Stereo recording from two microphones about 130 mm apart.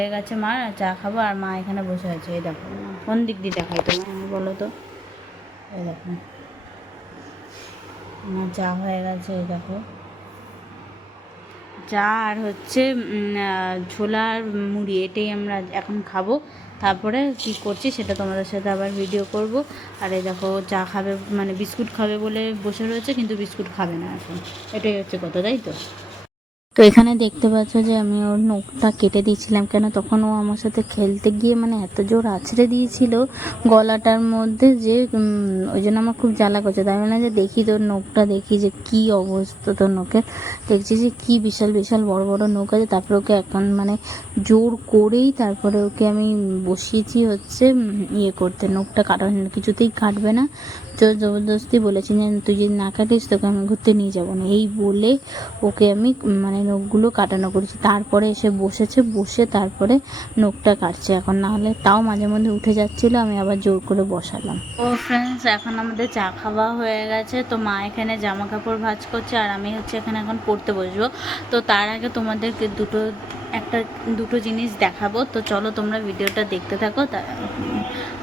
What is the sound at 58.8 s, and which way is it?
A woman's voice, 25° right (ahead or behind).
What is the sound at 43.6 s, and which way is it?
A woman's voice, 20° right (ahead or behind).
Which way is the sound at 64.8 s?
Centre (ahead or behind).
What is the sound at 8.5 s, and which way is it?
Speech, 55° right (ahead or behind).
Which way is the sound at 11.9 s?
5° left (ahead or behind).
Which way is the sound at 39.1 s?
30° right (ahead or behind).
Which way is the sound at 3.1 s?
15° left (ahead or behind).